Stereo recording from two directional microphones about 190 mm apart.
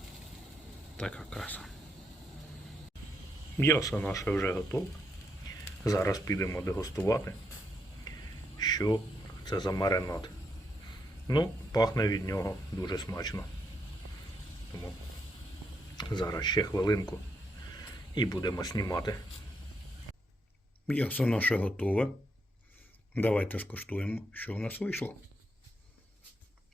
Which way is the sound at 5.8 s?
20° left (ahead or behind).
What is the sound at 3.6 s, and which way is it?
Speech, 15° left (ahead or behind).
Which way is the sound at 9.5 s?
20° left (ahead or behind).